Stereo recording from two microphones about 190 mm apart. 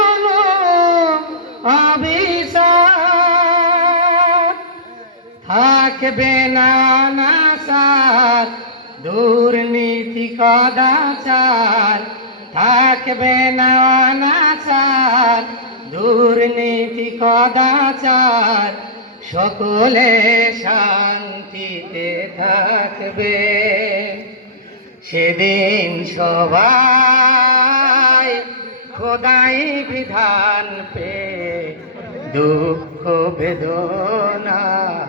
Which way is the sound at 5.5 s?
40° right (ahead or behind).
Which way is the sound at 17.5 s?
40° right (ahead or behind).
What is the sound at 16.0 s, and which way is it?
Music, 35° right (ahead or behind).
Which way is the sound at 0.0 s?
40° right (ahead or behind).